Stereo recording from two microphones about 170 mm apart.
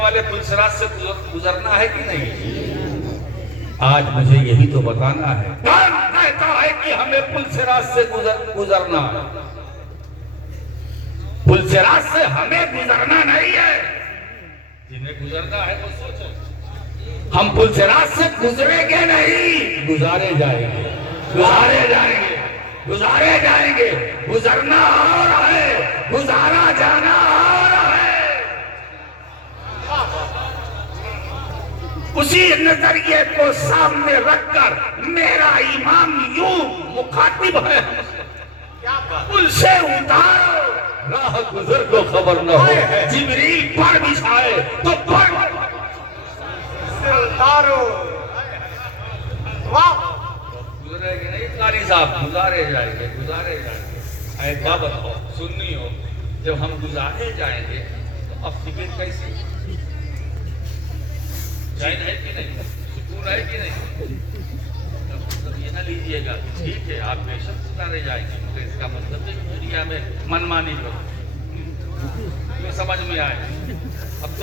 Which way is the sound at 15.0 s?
45° right (ahead or behind).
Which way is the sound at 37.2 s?
50° right (ahead or behind).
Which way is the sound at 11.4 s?
45° right (ahead or behind).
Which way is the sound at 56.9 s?
40° right (ahead or behind).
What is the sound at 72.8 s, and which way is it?
A man's voice, 45° right (ahead or behind).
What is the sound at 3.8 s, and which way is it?
A man's voice, 45° right (ahead or behind).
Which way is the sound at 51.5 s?
45° right (ahead or behind).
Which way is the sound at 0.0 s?
45° right (ahead or behind).